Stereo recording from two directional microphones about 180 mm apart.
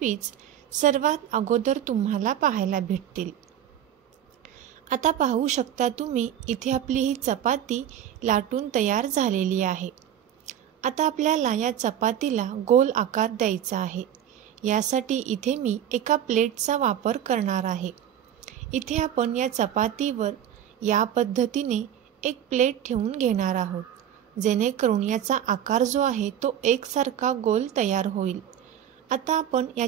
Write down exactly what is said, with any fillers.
Recipes सर्वात अगोदर तुम्हाला पाहायला भेटतील। आता पाहू शकता तुम्ही इथे आपली ही चपाती लाटून तयार झालेली आहे। आता आपल्याला या चपातीला गोल आकार द्यायचा आहे। यासाठी इथे मी एका प्लेटचा वापर करणार आहे। इथे आपण या चपातीवर या पद्धतीने एक प्लेट ठेवून घेणार आहोत, जेणेकरून याचा आकार जो आहे तो एकसारखा गोल तयार होईल। आता आपण या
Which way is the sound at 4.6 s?
45° right (ahead or behind).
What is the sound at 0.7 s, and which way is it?
A woman's voice, 45° right (ahead or behind).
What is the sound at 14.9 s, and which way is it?
A woman's voice, 40° right (ahead or behind).